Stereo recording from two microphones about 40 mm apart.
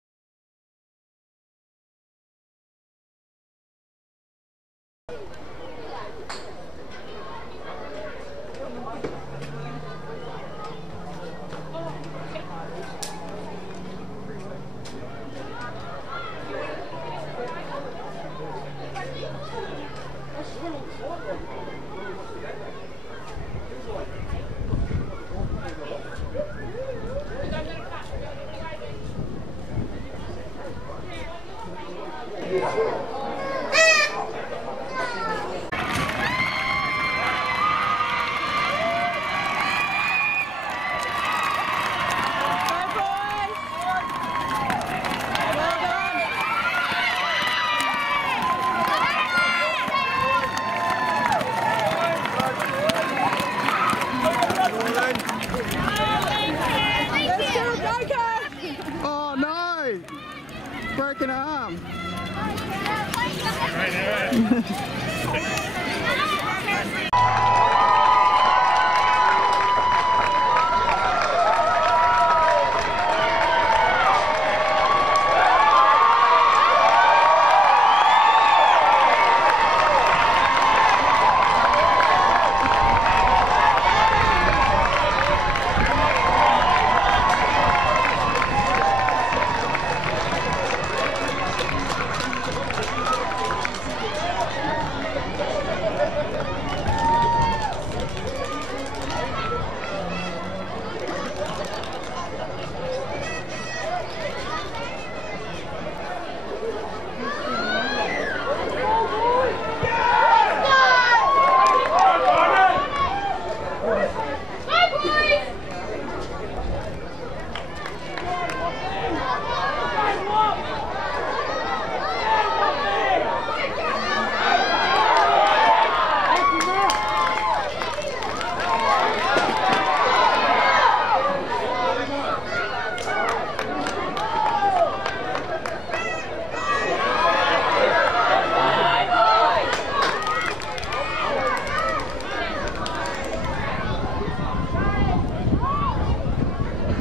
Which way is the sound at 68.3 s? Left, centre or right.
Left.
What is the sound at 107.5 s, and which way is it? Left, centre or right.
Emergency vehicle, right.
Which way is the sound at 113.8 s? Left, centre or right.
Centre.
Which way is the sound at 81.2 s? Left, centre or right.
Centre.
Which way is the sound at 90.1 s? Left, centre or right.
Left.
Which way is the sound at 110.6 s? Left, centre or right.
Left.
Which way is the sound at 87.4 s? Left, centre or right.
Centre.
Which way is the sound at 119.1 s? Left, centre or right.
Centre.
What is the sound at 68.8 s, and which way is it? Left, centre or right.
Crowd, centre.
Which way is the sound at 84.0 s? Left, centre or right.
Centre.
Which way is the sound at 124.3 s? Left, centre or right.
Right.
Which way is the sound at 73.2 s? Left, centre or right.
Centre.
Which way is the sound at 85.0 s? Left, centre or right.
Centre.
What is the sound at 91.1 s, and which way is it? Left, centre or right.
Run, left.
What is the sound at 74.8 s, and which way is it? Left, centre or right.
Applause, centre.